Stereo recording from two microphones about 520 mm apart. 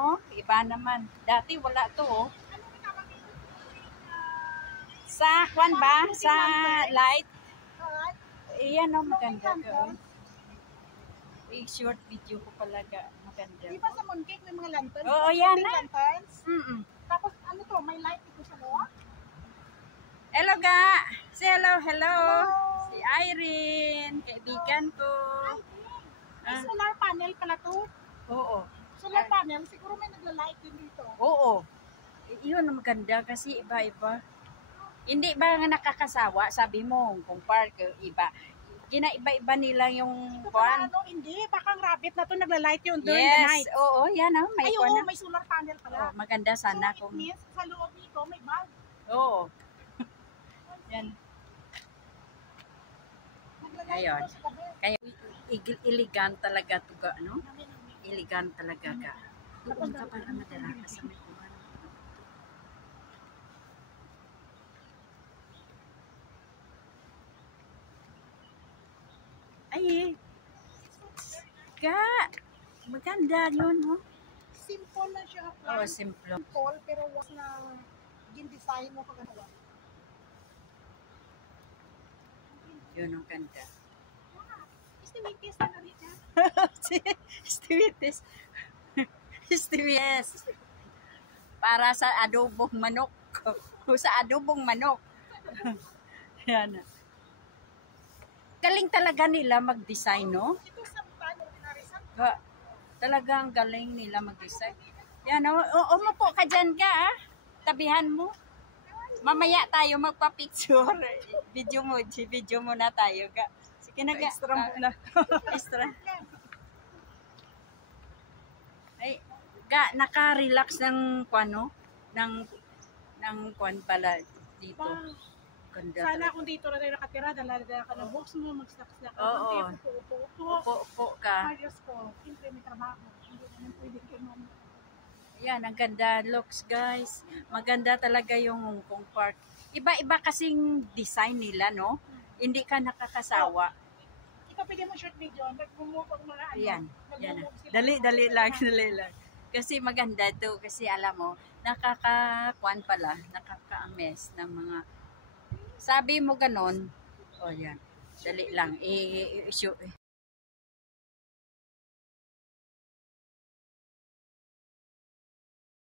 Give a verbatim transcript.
Oh, iba naman. Dati wala to, oh. Sa kwan ba? Sa light? Iyan, oh, maganda ka. I-short video ko palaga. Maganda. Di ba sa mooncake may mga lanterns? Oo, oh, yan na. Lanterns? Mm-mm. Tapos ano to? May light ito sa loob? Hello ga! Say hello, hello! Hello. Si Irene, kaibigan ko. Ay, ah. Solar panel pala to? Oo. Solar ah. panel? Siguro may nagla-light din dito. Oo. Iyon na maganda kasi iba-iba. Hindi ba nga nakakasawa? Sabi mo, kung park, iba. Kinaiba-iba nila yung kwan. Ano, hindi. Bakang rabbit na to nagla-light yun during yes. the night. Yes, oo, yan oh. May, Ay, oo, may solar panel pala. Oh, maganda sana. So, kung... it means sa loob nito may bulb. Oo. Yan. Ayun. Kaya iligan talaga to ga, no? Iligan talaga ga. Doon ka para madala ka sa may kuhan. Ay, ga, maganda yun, no? Simple na siya. Oo, oh, simple. Simple, pero wag na gin-design mo kaganawa. Yun ang ganda. Ah, estivitis na rin niya. Estivitis. Estivitis. Para sa adobong manok. Sa adobong manok. Yan. Galing talaga nila mag-design, no? Ito sa mukha, talagang galing nila mag-design. Yan, o, o, umupo ka dyan ka, ah. Tabihan mo. Mamaya tayo magpa-picture. Video mo, video mo na tayo, ka. Sige na, ka. Extra mo na. Extra. Ay, ka, naka-relax ng, kwano, ng, ng, kwan pala dito. Ganda sana talaga. Kung dito na tayo nakatira, dala-dala ka ng box mo, mag-snack-snack ka. Oo. Upo-upo ka. Ayos ko. Siyempre may trabaho. Hindi naman pwede kayo. Yan, ang ganda looks, guys. Maganda talaga yung Hong Kong Park. Iba-iba kasing design nila, no? Hmm. Hindi ka nakakasawa. Oh. Ikaw pwede mo short video. Nag-move ang mga ano. Yan. Yan. Dali-dali lang, dali lang. Kasi maganda to. Kasi alam mo, nakaka-kwan pala, nakaka-ames ng mga sabi mo ganon, o oh, yan, dali lang, i-show. Eh, eh, eh.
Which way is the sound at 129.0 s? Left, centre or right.
Right.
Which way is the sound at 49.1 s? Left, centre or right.
Right.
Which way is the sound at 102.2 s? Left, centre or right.
Right.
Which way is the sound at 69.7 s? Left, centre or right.
Right.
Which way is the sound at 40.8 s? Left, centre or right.
Centre.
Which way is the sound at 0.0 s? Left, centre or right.
Right.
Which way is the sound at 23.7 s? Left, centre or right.
Right.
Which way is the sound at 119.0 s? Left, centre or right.
Right.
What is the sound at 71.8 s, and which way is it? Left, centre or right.
Speech, right.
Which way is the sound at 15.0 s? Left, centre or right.
Right.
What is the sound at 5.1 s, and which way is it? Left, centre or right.
A woman's voice, right.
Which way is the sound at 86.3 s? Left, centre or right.
Right.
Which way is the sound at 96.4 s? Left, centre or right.
Right.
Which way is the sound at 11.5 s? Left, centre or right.
Right.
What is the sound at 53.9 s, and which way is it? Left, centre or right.
Speech, right.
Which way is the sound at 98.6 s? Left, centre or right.
Right.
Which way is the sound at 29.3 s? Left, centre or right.
Centre.